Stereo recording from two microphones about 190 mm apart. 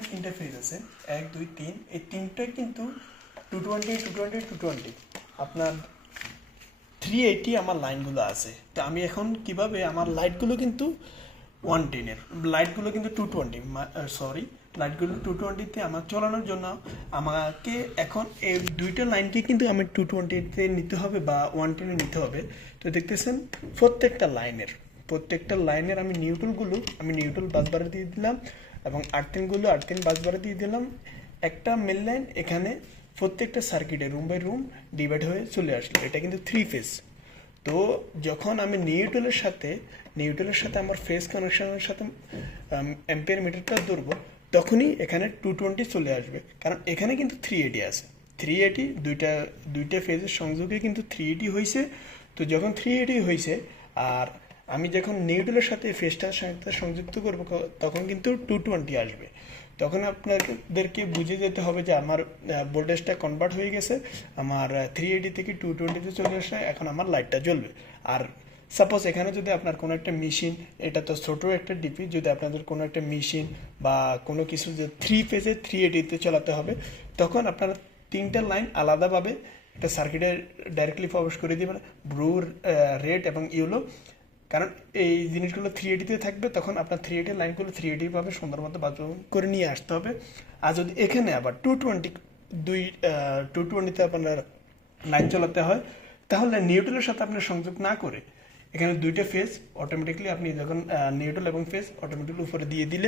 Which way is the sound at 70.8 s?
60° left (ahead or behind).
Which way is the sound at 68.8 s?
60° left (ahead or behind).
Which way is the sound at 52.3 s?
65° left (ahead or behind).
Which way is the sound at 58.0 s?
60° left (ahead or behind).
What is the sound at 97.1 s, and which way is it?
Speech, 30° left (ahead or behind).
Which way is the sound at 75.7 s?
60° left (ahead or behind).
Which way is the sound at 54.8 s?
65° left (ahead or behind).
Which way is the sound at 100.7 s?
40° left (ahead or behind).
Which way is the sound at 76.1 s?
40° left (ahead or behind).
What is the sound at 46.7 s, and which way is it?
Speech, 75° left (ahead or behind).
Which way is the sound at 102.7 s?
65° left (ahead or behind).